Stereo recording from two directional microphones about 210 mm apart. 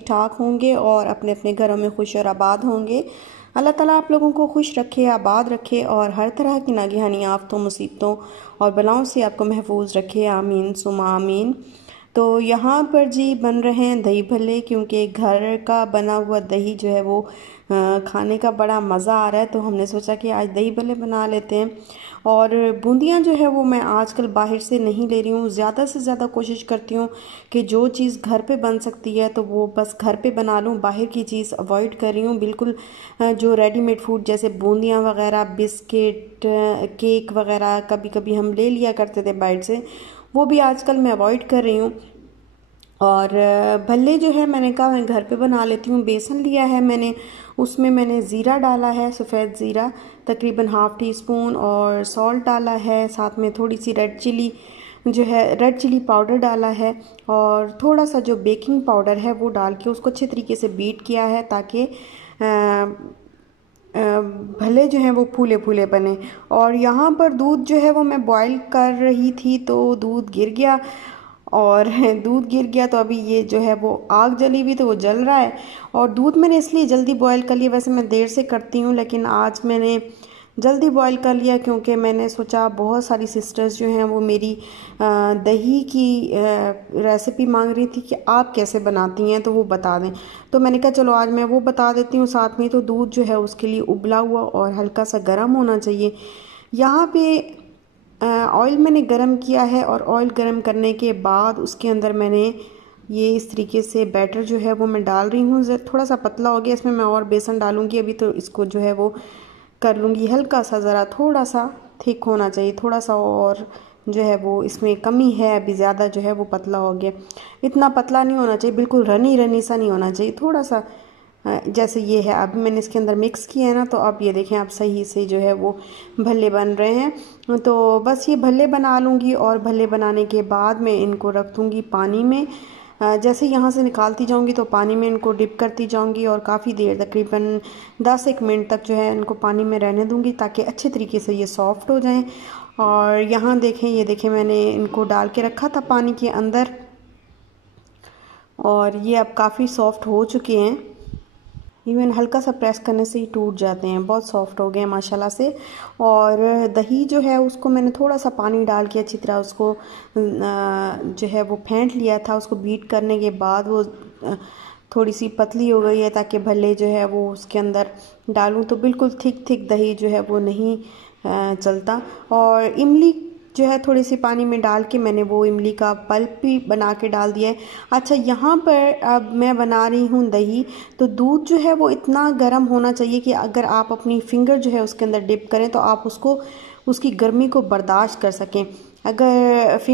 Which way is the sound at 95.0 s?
35° right (ahead or behind).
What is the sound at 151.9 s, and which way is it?
Speech, 35° right (ahead or behind).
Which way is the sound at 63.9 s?
35° right (ahead or behind).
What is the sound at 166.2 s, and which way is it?
Speech, 35° right (ahead or behind).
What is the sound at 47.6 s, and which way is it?
A woman's voice, 35° right (ahead or behind).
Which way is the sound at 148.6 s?
35° right (ahead or behind).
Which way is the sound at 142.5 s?
35° right (ahead or behind).